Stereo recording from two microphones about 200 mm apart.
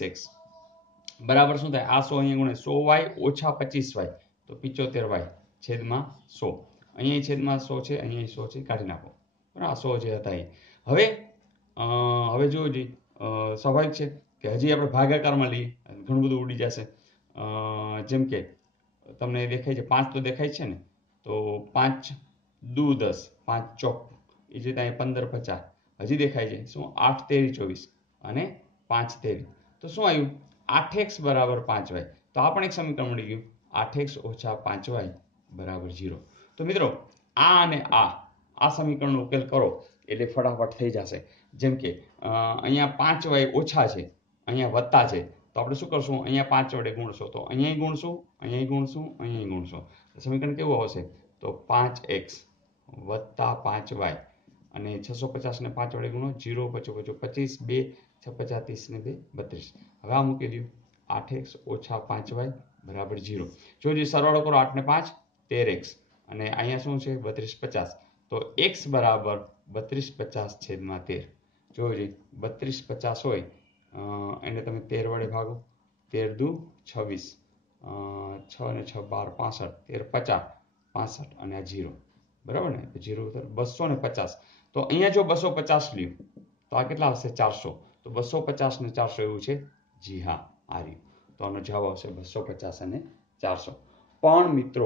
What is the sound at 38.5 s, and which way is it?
Speech, 50° left (ahead or behind).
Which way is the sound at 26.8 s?
45° left (ahead or behind).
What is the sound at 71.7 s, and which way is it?
Speech, 50° left (ahead or behind).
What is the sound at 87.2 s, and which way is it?
Speech, 50° left (ahead or behind).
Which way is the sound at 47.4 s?
55° left (ahead or behind).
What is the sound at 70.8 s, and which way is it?
Speech, 50° left (ahead or behind).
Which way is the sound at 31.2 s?
55° left (ahead or behind).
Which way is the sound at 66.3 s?
45° left (ahead or behind).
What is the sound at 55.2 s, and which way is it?
Speech, 45° left (ahead or behind).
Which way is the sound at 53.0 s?
45° left (ahead or behind).